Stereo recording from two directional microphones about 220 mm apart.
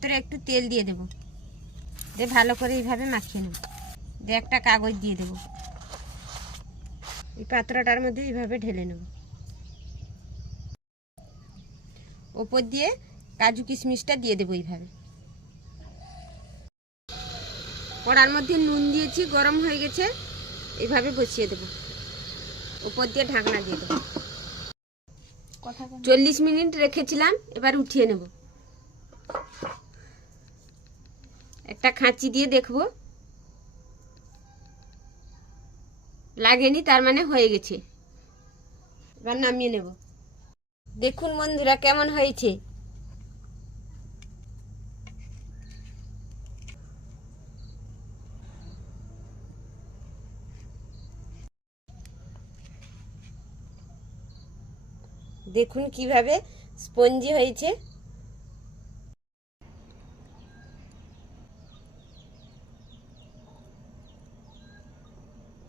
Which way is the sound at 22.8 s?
45° right (ahead or behind).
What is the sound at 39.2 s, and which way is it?
A woman's voice, 40° right (ahead or behind).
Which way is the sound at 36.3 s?
45° right (ahead or behind).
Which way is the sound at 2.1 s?
45° right (ahead or behind).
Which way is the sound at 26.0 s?
45° right (ahead or behind).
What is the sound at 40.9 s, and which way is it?
A woman's voice, 20° left (ahead or behind).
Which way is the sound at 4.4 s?
40° right (ahead or behind).